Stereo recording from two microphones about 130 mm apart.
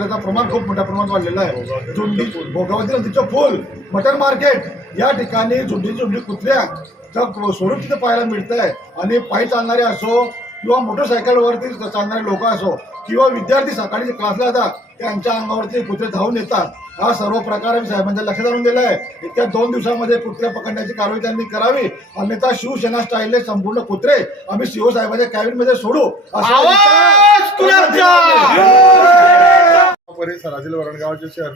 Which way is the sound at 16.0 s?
15° left (ahead or behind).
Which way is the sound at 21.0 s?
20° left (ahead or behind).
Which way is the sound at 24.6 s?
20° left (ahead or behind).